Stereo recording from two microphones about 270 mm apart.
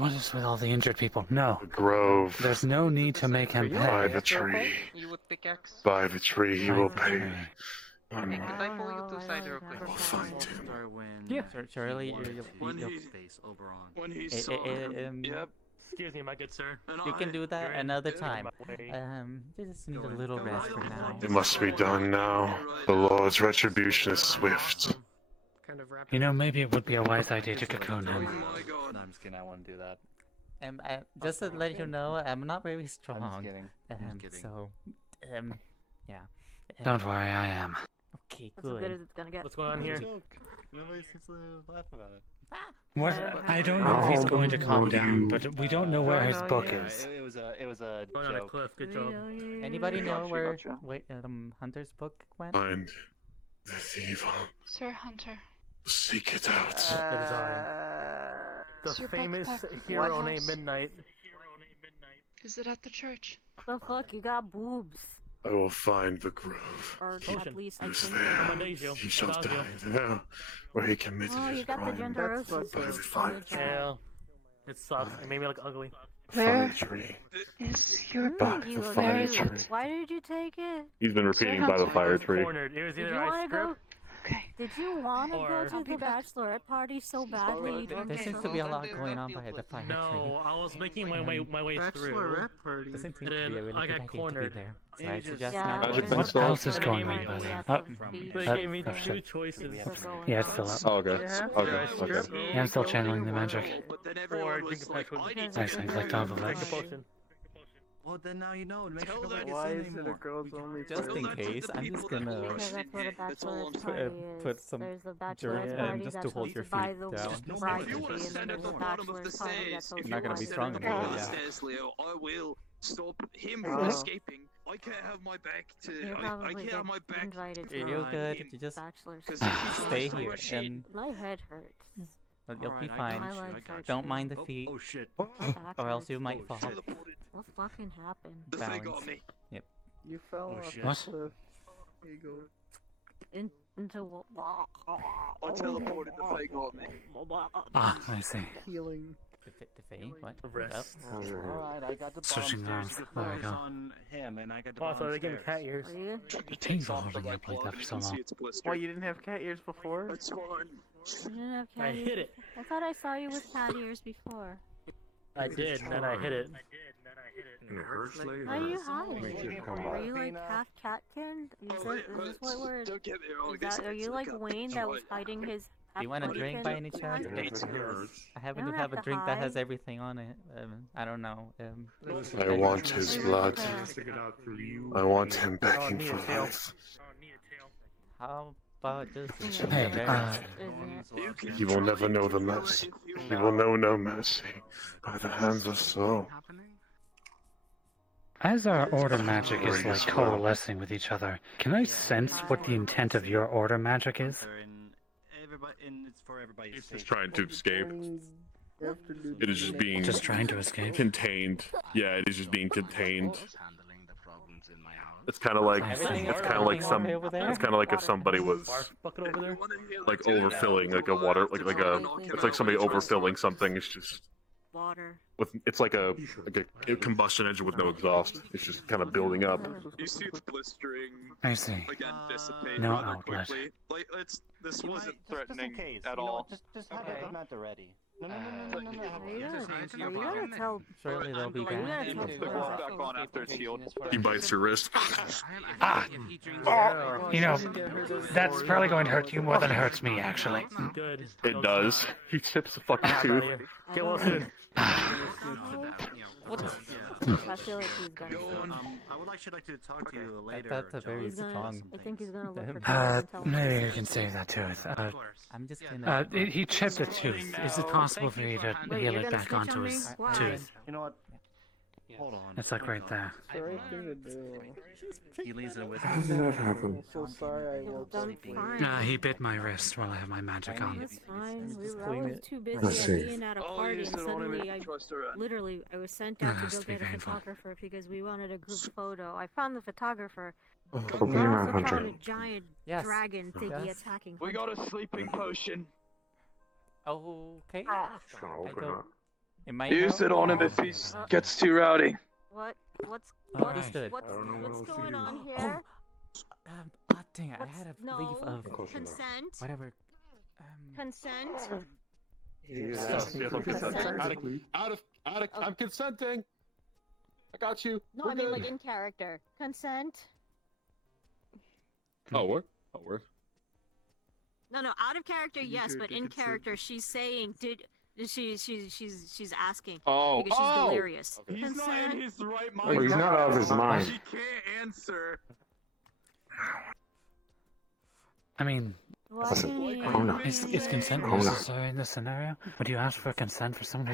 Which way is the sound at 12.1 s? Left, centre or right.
Right.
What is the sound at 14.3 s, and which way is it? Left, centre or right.
A man's voice, centre.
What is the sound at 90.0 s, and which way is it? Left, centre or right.
Speech, right.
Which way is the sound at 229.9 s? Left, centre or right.
Right.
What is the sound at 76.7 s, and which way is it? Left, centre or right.
Speech, centre.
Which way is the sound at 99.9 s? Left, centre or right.
Centre.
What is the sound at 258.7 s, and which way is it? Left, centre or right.
Speech, right.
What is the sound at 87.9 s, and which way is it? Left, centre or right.
Speech, centre.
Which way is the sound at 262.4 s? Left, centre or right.
Centre.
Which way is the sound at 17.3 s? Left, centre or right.
Centre.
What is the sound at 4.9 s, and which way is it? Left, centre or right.
Speech, centre.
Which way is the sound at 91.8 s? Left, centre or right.
Right.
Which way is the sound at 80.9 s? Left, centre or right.
Centre.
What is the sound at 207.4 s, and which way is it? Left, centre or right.
Speech, left.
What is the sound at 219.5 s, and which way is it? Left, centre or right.
Speech, left.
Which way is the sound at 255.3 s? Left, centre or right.
Right.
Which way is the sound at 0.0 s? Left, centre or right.
Centre.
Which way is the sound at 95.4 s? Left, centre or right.
Centre.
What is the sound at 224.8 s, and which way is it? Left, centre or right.
Speech, left.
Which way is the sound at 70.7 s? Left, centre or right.
Centre.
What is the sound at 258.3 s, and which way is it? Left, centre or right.
Speech, right.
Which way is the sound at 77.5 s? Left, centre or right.
Centre.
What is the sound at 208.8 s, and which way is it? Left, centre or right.
A man's voice, right.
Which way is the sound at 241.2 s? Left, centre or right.
Right.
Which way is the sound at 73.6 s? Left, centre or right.
Centre.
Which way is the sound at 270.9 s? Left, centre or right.
Centre.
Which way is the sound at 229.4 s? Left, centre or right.
Centre.